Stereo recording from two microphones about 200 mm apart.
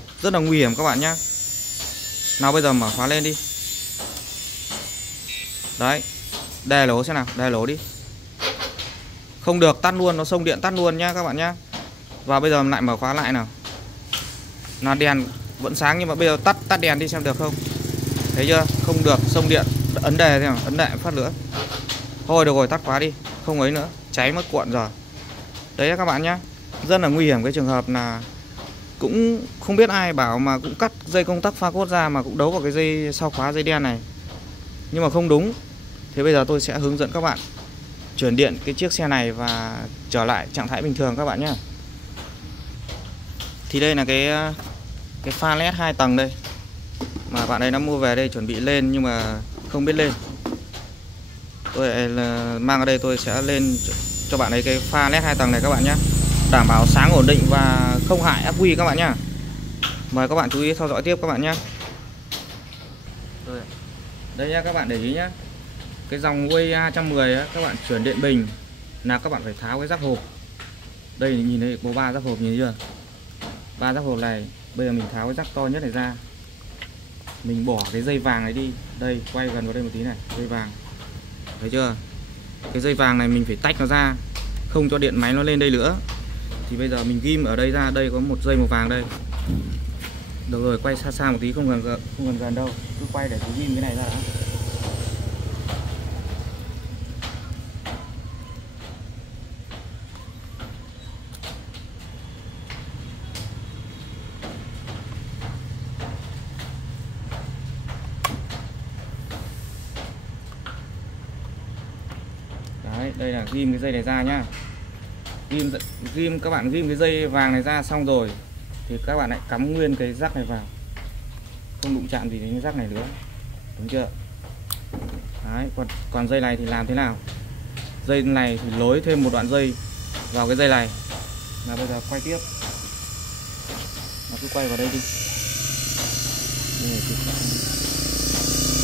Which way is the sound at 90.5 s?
80° right.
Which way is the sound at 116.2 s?
55° right (ahead or behind).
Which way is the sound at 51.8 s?
Centre (ahead or behind).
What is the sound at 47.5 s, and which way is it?
Speech, centre (ahead or behind).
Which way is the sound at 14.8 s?
Centre (ahead or behind).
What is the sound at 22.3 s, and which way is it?
Speech, 5° right (ahead or behind).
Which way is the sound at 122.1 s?
50° right (ahead or behind).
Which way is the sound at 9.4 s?
Centre (ahead or behind).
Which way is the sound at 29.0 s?
Centre (ahead or behind).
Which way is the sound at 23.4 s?
Centre (ahead or behind).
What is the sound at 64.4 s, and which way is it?
Speech, 55° right (ahead or behind).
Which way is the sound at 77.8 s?
55° right (ahead or behind).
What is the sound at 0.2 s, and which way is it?
Speech, centre (ahead or behind).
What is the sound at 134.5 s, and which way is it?
Speech, 35° right (ahead or behind).